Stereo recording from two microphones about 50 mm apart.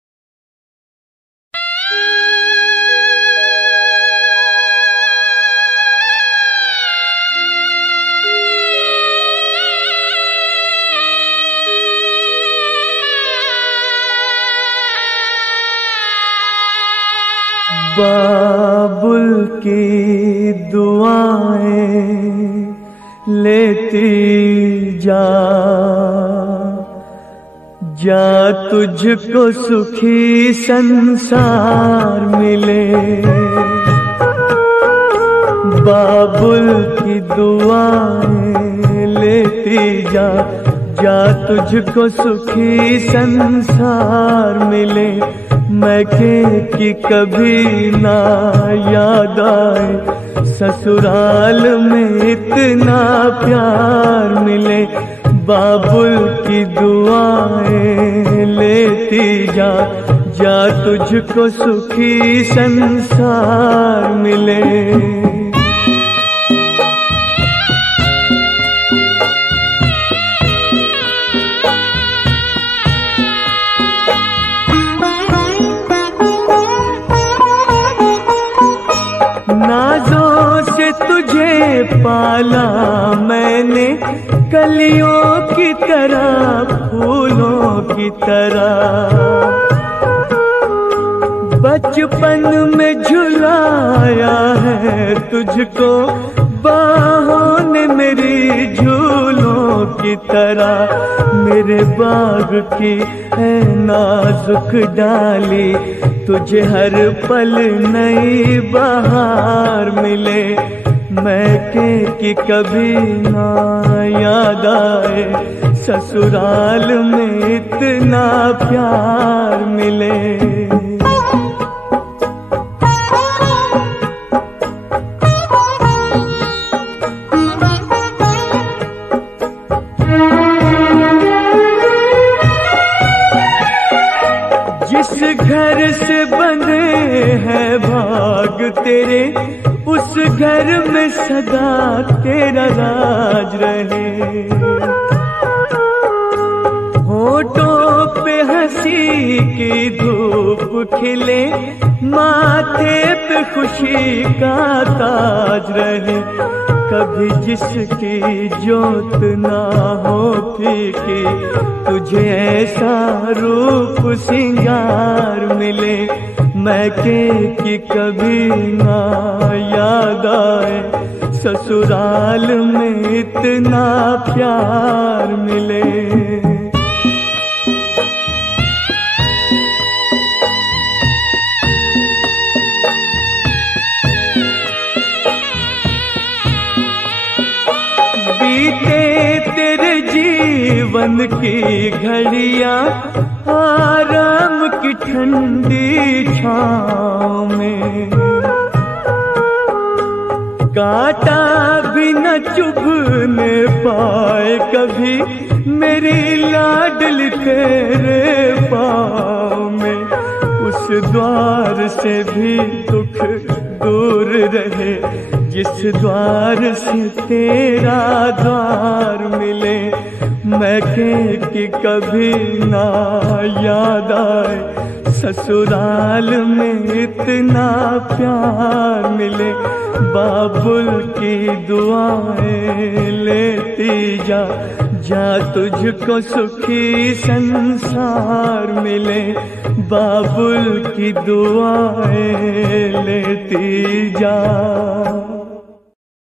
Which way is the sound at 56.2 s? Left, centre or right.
Left.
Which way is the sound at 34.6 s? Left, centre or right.
Left.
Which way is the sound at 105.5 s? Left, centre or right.
Left.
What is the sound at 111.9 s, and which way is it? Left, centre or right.
Music, left.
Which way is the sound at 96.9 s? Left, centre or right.
Left.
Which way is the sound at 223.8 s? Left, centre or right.
Left.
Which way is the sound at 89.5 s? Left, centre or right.
Left.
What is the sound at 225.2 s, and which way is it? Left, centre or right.
Music, left.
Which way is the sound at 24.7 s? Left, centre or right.
Left.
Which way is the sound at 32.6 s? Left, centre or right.
Left.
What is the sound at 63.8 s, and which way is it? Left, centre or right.
Music, left.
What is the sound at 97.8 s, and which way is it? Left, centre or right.
Mantra, centre.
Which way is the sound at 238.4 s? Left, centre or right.
Left.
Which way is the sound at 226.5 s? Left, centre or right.
Centre.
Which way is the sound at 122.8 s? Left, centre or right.
Left.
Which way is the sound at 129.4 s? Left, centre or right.
Left.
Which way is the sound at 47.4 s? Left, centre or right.
Left.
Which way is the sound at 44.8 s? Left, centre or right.
Left.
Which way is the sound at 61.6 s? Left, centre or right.
Left.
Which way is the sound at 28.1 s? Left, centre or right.
Left.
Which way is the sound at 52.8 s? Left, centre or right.
Left.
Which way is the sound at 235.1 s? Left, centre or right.
Left.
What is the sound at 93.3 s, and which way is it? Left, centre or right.
A man's voice, left.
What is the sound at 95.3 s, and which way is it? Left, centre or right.
A man's voice, left.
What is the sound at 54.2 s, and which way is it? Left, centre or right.
Music, left.